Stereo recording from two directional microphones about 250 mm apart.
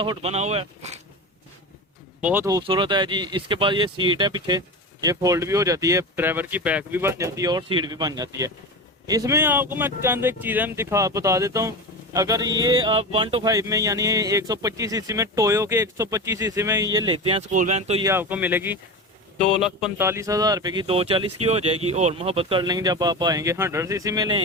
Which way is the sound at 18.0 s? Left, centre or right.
Centre.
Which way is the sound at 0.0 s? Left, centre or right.
Right.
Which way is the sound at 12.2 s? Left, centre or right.
Centre.